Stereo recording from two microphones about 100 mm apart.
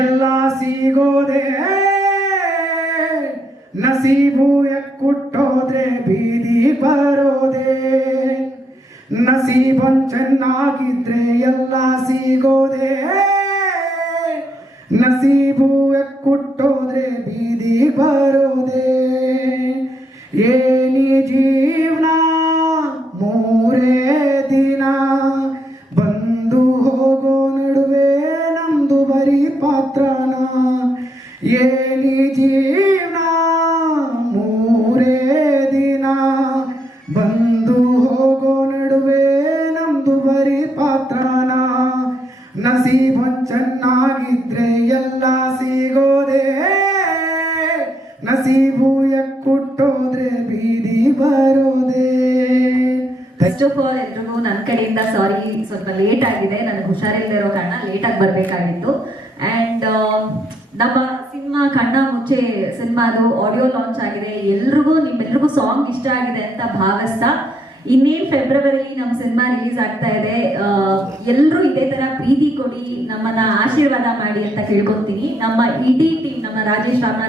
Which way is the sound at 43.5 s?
30° right (ahead or behind).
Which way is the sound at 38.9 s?
30° right (ahead or behind).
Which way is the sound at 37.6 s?
35° right (ahead or behind).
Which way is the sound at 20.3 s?
30° right (ahead or behind).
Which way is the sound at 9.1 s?
30° right (ahead or behind).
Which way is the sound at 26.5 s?
30° right (ahead or behind).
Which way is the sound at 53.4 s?
45° right (ahead or behind).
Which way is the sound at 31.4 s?
30° right (ahead or behind).